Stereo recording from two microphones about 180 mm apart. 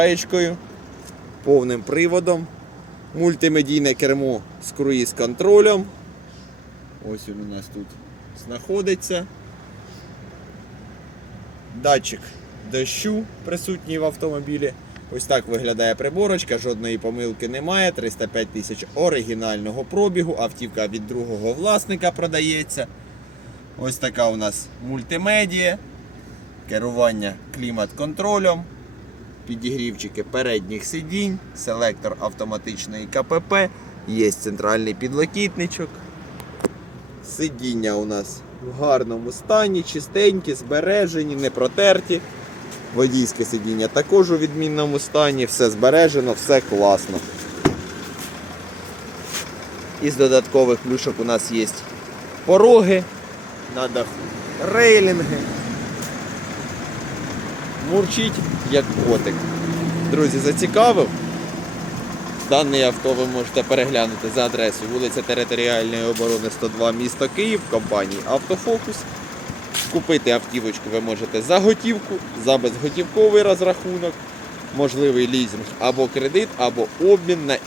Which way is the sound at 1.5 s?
30° right (ahead or behind).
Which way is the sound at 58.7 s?
5° left (ahead or behind).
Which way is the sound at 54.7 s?
15° right (ahead or behind).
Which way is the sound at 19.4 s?
35° right (ahead or behind).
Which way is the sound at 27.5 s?
40° right (ahead or behind).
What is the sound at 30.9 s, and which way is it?
Speech, 15° right (ahead or behind).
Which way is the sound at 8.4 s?
55° right (ahead or behind).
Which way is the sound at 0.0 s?
15° right (ahead or behind).